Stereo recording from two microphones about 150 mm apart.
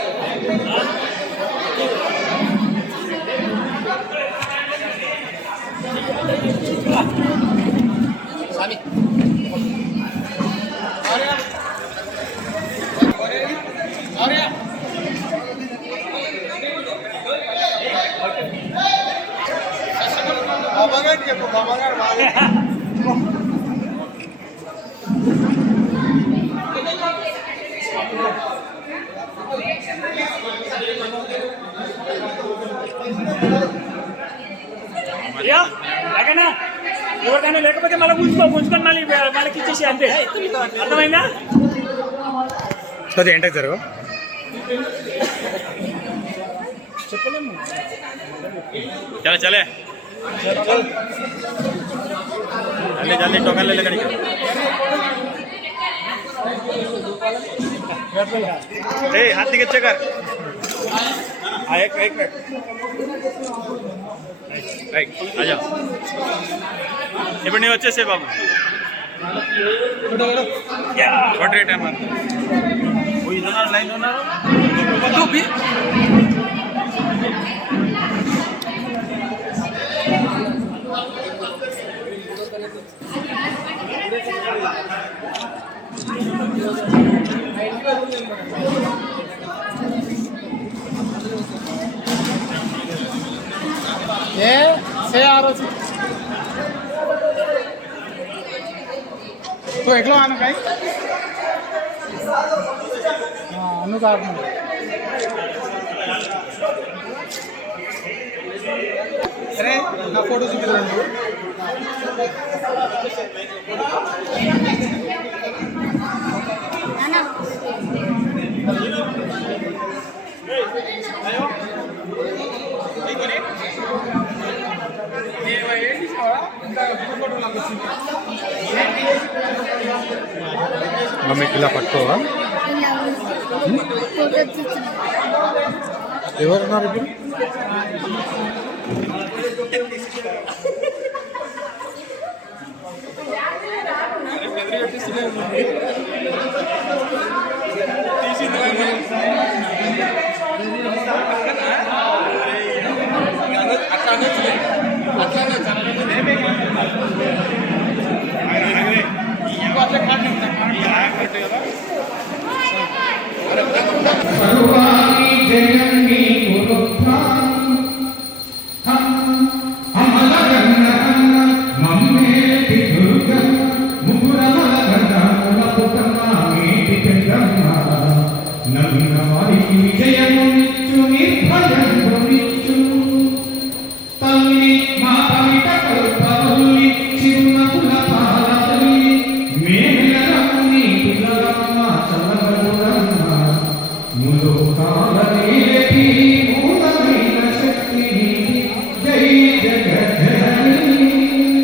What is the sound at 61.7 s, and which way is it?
A man's voice, 15° right (ahead or behind).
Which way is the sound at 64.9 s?
5° right (ahead or behind).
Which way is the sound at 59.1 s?
15° right (ahead or behind).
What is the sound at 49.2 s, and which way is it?
A man's voice, 5° right (ahead or behind).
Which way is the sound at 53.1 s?
15° right (ahead or behind).